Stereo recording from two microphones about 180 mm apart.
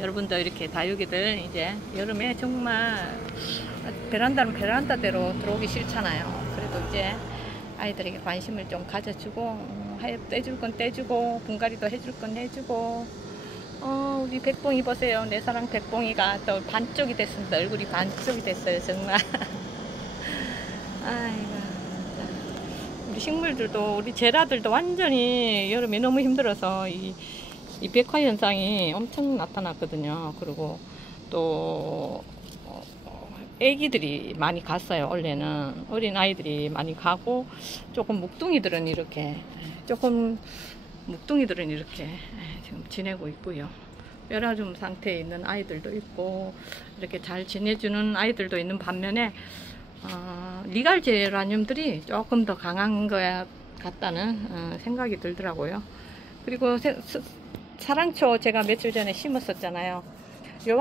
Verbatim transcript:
여러분도 이렇게 다육이들 이제 여름에 정말 베란다는 베란다대로 들어오기 싫잖아요. 그래도 이제 아이들에게 관심을 좀 가져주고 떼줄 건 떼주고 분갈이도 해줄 건 해주고 어 우리 백봉이 보세요. 내 사랑 백봉이가 또 반쪽이 됐습니다. 얼굴이 반쪽이 됐어요 정말. 아이고 우리 식물들도 우리 제라들도 완전히 여름에 너무 힘들어서 이, 이 백화 현상이 엄청 나타났거든요. 그리고 또 애기들이 많이 갔어요. 원래는 어린 아이들이 많이 가고 조금 묵둥이들은 이렇게 조금 묵둥이들은 이렇게 지금 지내고 있고요. 뼈라줌 상태에 있는 아이들도 있고 이렇게 잘 지내주는 아이들도 있는 반면에 어, 리갈 제라늄들이 조금 더 강한 것 같다는 어, 생각이 들더라고요. 그리고 세, 스, 사랑초 제가 며칠 전에 심었었잖아요.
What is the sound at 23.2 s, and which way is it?
A woman's voice, 10° left (ahead or behind).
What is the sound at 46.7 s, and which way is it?
Speech, 5° right (ahead or behind).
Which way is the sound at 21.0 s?
10° left (ahead or behind).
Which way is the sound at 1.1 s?
10° left (ahead or behind).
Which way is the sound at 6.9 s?
5° left (ahead or behind).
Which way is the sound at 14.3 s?
20° left (ahead or behind).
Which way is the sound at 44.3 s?
5° right (ahead or behind).